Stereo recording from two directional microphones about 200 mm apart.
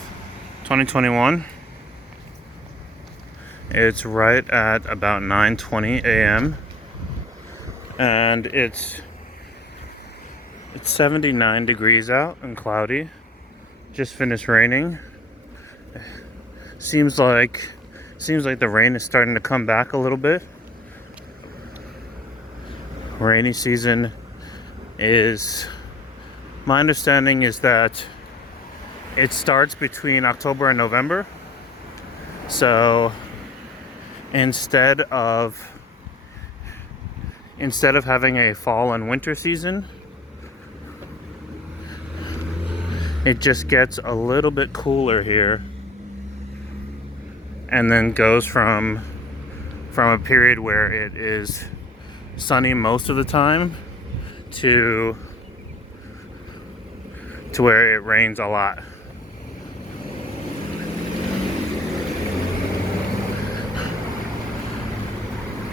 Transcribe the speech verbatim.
twenty twenty-one. It's right at about nine twenty a m and it's it's seventy-nine degrees out and cloudy. Just finished raining. Seems like seems like the rain is starting to come back a little bit. Rainy season is, my understanding is that it starts between October and November. So instead of instead of having a fall and winter season, it just gets a little bit cooler here and then goes from from a period where it is sunny most of the time to to where it rains a lot.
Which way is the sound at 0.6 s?
5° right (ahead or behind).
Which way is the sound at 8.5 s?
5° left (ahead or behind).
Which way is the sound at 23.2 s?
20° left (ahead or behind).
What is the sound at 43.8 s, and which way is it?
Speech, 15° left (ahead or behind).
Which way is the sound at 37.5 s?
20° left (ahead or behind).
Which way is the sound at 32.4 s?
20° left (ahead or behind).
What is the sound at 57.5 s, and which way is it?
Speech, 15° left (ahead or behind).